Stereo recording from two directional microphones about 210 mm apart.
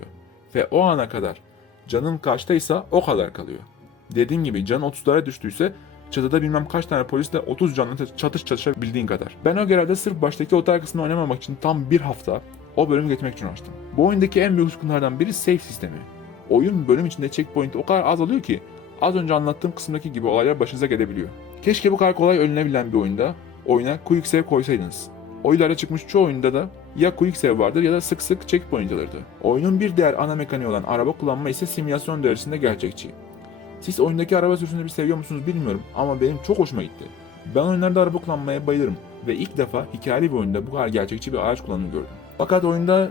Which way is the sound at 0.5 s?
35° left (ahead or behind).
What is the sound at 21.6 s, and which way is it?
A man's voice, 35° left (ahead or behind).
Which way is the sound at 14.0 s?
45° left (ahead or behind).